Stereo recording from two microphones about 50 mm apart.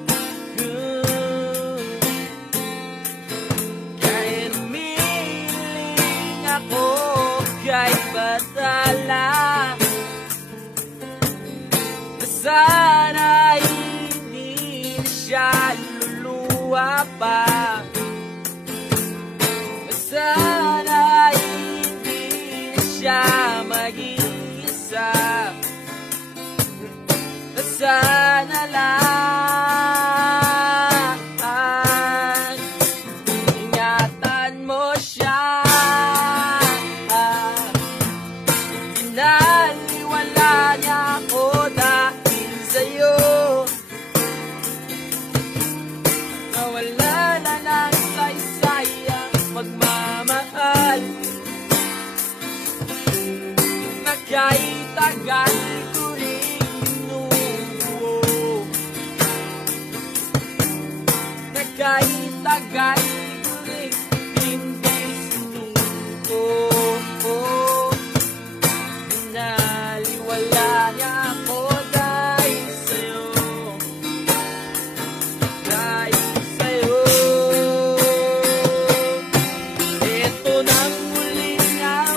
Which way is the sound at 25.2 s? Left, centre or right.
Centre.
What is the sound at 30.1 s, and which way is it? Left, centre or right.
Music, centre.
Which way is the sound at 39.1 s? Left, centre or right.
Centre.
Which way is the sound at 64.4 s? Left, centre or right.
Centre.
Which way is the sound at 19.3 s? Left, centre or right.
Centre.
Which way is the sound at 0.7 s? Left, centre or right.
Centre.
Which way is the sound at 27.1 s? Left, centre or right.
Centre.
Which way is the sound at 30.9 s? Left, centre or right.
Centre.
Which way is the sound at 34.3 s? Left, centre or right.
Centre.